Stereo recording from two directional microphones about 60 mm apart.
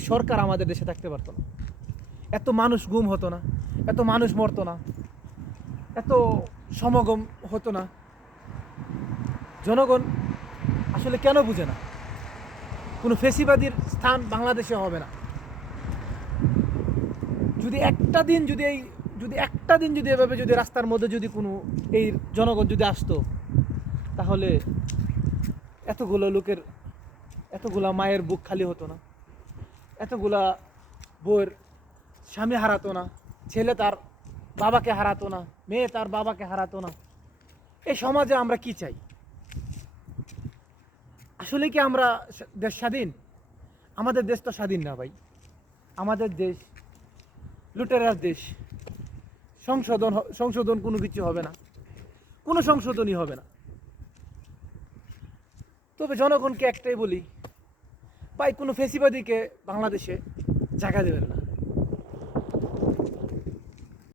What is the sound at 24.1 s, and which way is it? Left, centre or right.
Speech, right.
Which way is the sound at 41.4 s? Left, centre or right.
Right.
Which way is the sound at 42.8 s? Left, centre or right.
Right.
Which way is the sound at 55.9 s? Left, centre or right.
Right.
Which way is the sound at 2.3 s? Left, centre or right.
Right.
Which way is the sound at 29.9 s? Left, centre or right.
Right.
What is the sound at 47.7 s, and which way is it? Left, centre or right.
Speech, right.